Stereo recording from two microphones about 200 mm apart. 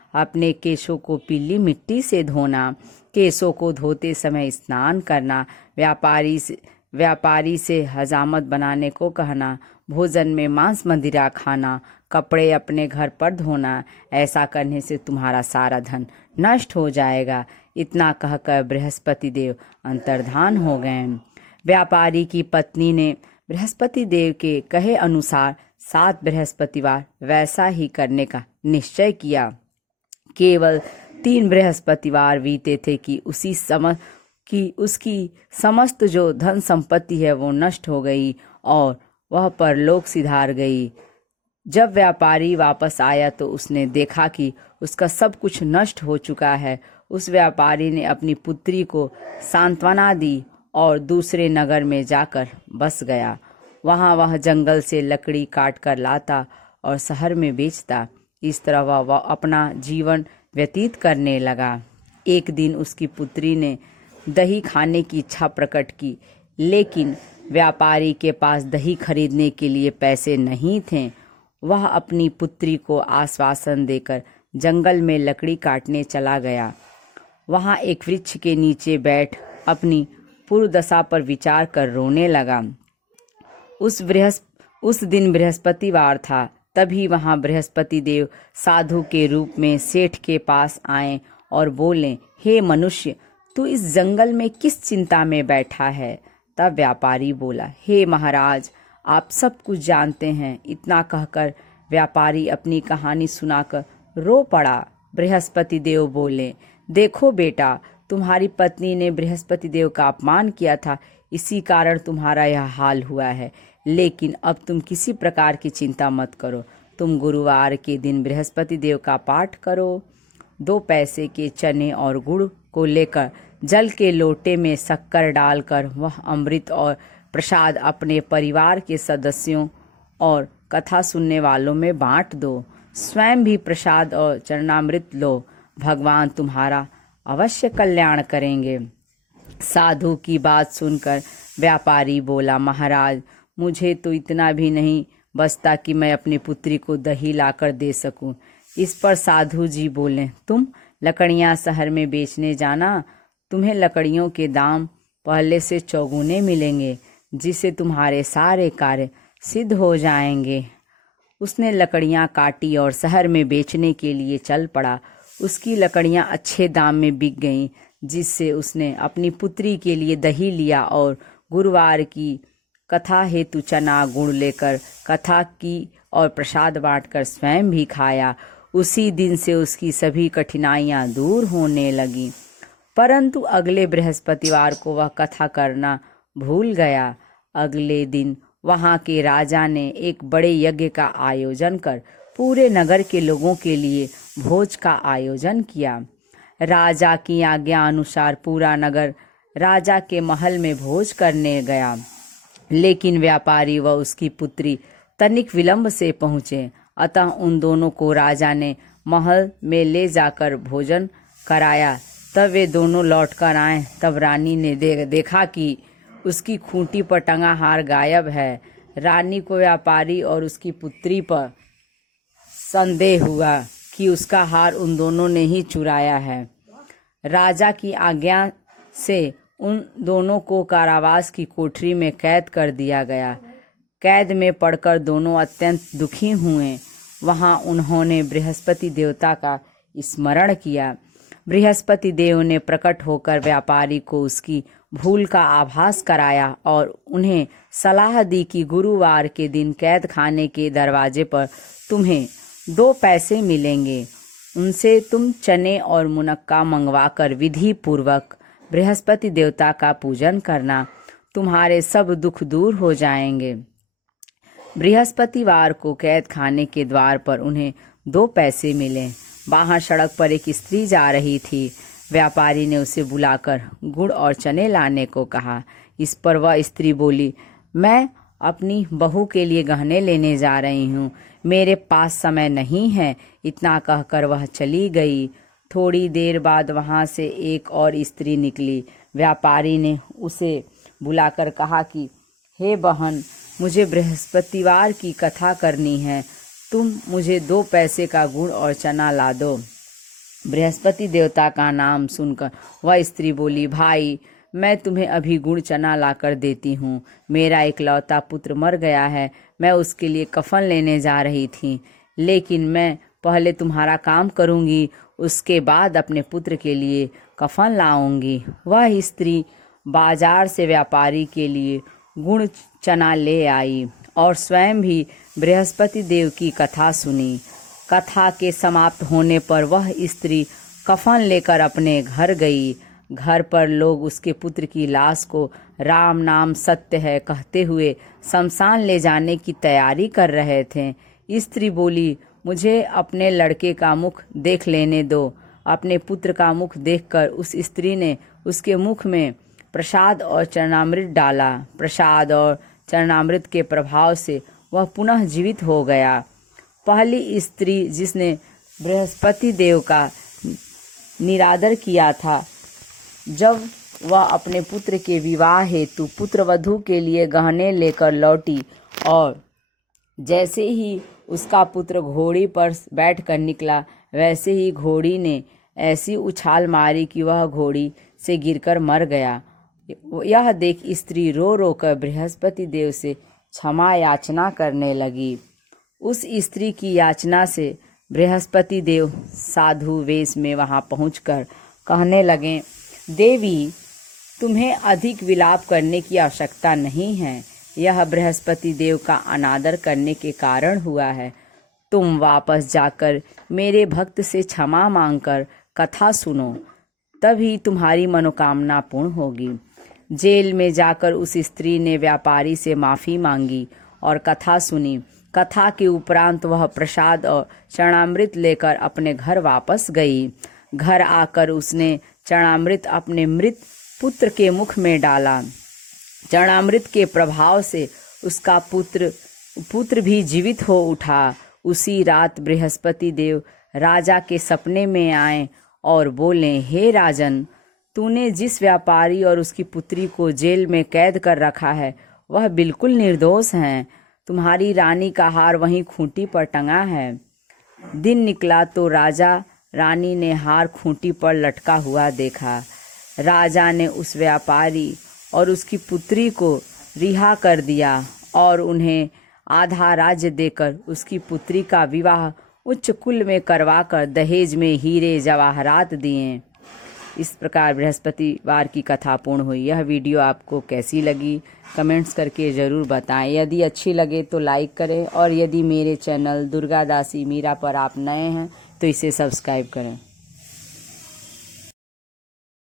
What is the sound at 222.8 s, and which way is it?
A woman's voice, 40° left (ahead or behind).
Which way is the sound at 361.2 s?
35° left (ahead or behind).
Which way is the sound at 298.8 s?
45° left (ahead or behind).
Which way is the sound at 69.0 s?
40° left (ahead or behind).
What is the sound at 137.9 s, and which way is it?
Speech, 40° left (ahead or behind).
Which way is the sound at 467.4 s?
45° left (ahead or behind).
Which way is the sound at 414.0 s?
45° left (ahead or behind).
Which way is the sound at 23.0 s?
40° left (ahead or behind).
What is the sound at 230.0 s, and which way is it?
Speech, 50° left (ahead or behind).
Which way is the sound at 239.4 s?
20° left (ahead or behind).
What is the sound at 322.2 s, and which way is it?
A woman's voice, 45° left (ahead or behind).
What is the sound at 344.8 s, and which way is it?
Speech, 40° left (ahead or behind).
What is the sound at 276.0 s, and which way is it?
A woman's voice, 45° left (ahead or behind).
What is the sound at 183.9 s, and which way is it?
Speech, 45° left (ahead or behind).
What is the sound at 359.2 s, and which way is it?
Speech, 45° left (ahead or behind).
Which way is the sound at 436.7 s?
45° left (ahead or behind).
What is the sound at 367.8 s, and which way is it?
A woman's voice, 20° left (ahead or behind).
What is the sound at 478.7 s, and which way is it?
Speech, 40° left (ahead or behind).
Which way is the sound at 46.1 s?
40° left (ahead or behind).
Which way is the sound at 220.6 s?
25° left (ahead or behind).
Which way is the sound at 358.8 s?
35° left (ahead or behind).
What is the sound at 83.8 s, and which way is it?
Speech, 40° left (ahead or behind).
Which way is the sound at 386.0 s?
35° left (ahead or behind).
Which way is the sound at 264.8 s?
45° left (ahead or behind).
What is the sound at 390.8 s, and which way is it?
Speech, 40° left (ahead or behind).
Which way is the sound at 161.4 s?
45° left (ahead or behind).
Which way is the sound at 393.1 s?
25° left (ahead or behind).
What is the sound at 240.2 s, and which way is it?
Speech, 40° left (ahead or behind).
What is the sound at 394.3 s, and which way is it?
Speech, 40° left (ahead or behind).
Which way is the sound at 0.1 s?
40° left (ahead or behind).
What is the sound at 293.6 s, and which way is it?
A woman's voice, 45° left (ahead or behind).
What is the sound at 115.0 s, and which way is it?
Speech, 40° left (ahead or behind).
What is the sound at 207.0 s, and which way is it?
Speech, 45° left (ahead or behind).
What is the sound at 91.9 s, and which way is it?
Speech, 40° left (ahead or behind).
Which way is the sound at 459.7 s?
45° left (ahead or behind).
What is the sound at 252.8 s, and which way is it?
Speech, 40° left (ahead or behind).